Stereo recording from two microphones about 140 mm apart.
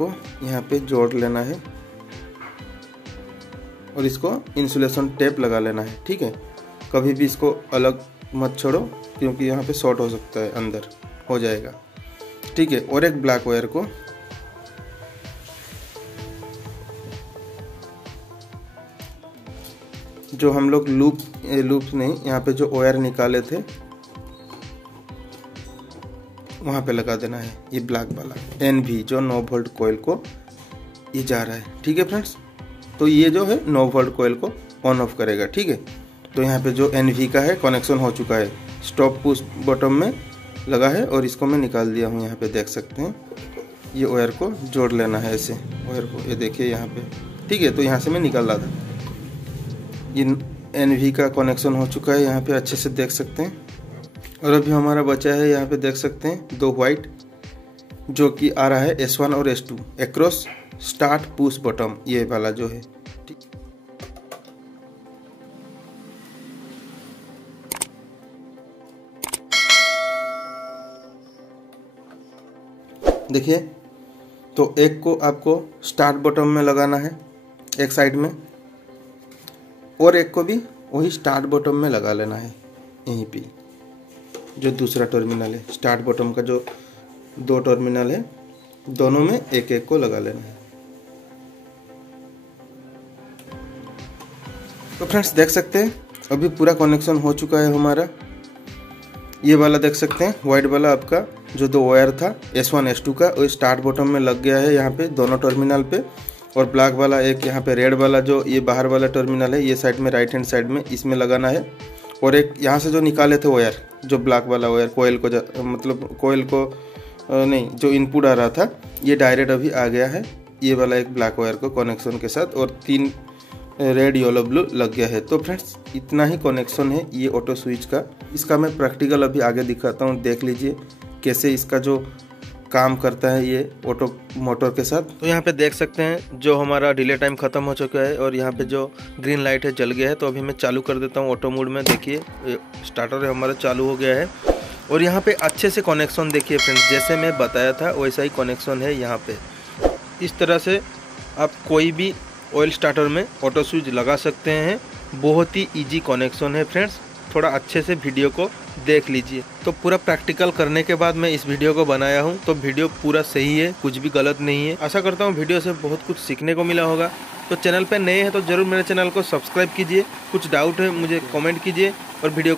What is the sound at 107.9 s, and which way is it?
Speech, centre (ahead or behind).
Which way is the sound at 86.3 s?
60° left (ahead or behind).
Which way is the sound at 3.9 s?
30° left (ahead or behind).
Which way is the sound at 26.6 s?
5° left (ahead or behind).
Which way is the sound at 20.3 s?
15° left (ahead or behind).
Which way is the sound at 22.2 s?
10° left (ahead or behind).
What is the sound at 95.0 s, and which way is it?
Speech, 5° left (ahead or behind).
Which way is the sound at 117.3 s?
5° left (ahead or behind).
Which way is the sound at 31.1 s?
Centre (ahead or behind).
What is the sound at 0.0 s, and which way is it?
Speech, 5° left (ahead or behind).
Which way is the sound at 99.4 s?
5° left (ahead or behind).